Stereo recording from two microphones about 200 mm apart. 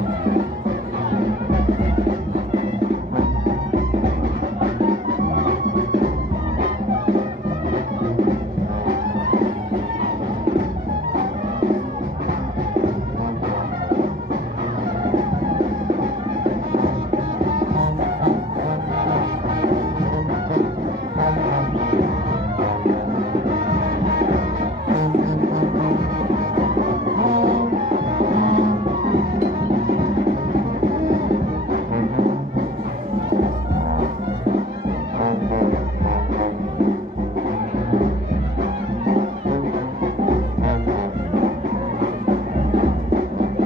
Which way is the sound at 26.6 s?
45° right (ahead or behind).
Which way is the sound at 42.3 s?
45° right (ahead or behind).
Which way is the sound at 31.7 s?
40° right (ahead or behind).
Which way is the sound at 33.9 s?
40° right (ahead or behind).